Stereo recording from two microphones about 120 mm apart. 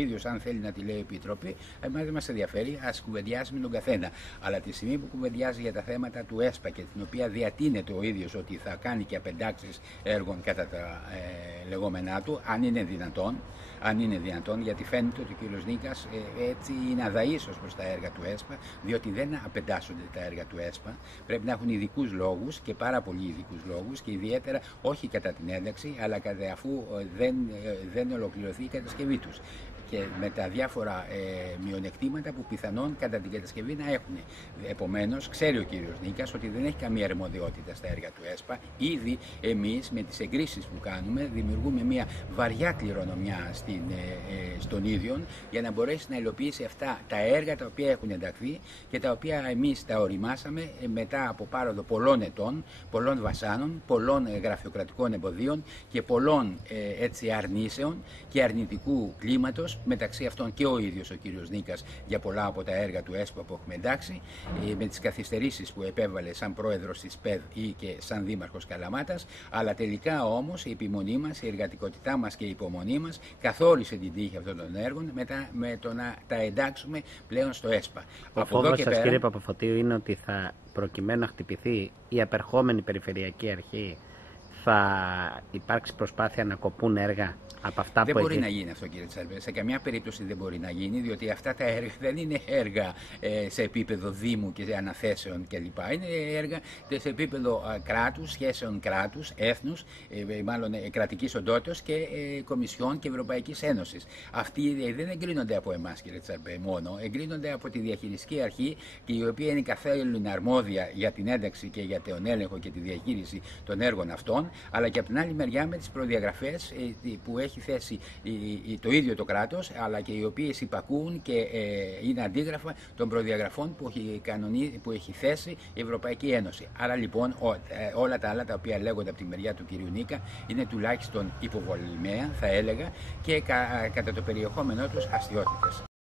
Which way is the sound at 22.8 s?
Centre (ahead or behind).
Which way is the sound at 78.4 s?
15° right (ahead or behind).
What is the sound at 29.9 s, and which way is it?
Speech, 5° right (ahead or behind).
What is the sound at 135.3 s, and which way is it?
Speech, centre (ahead or behind).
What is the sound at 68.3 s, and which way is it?
Speech, centre (ahead or behind).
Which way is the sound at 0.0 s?
5° right (ahead or behind).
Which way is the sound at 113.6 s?
5° right (ahead or behind).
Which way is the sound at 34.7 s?
Centre (ahead or behind).